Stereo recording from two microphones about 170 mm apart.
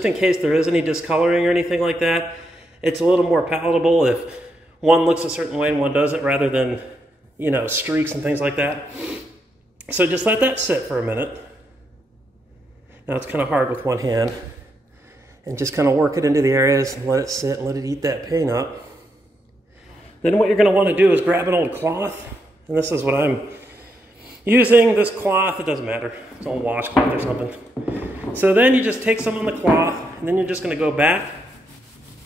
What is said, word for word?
in case there is any discoloring or anything like that, it's a little more palatable if one looks a certain way and one doesn't, rather than, you know, streaks and things like that. So just let that sit for a minute. Now it's kind of hard with one hand. And just kind of work it into the areas and let it sit and let it eat that paint up. Then what you're going to want to do is grab an old cloth. And this is what I'm using, this cloth. It doesn't matter. It's an old washcloth or something. So then you just take some on the cloth, and then you're just going to go back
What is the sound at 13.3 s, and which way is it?
A man's voice, 10° right (ahead or behind).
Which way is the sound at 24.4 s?
10° right (ahead or behind).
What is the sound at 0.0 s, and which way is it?
A man's voice, 5° right (ahead or behind).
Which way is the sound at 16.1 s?
20° right (ahead or behind).